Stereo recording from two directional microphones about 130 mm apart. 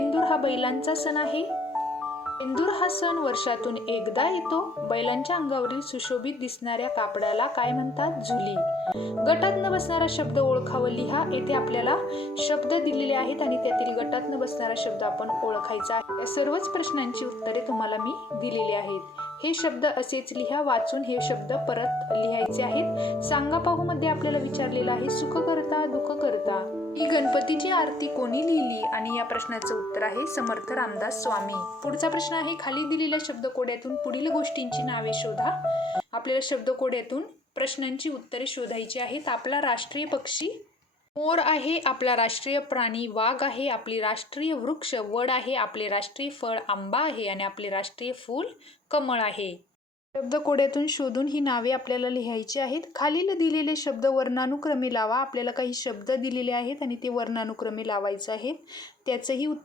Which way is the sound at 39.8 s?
40° left (ahead or behind).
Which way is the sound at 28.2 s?
25° left (ahead or behind).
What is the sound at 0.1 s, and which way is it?
A woman's voice, 45° left (ahead or behind).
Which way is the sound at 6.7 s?
45° left (ahead or behind).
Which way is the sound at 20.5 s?
40° left (ahead or behind).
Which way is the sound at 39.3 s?
40° left (ahead or behind).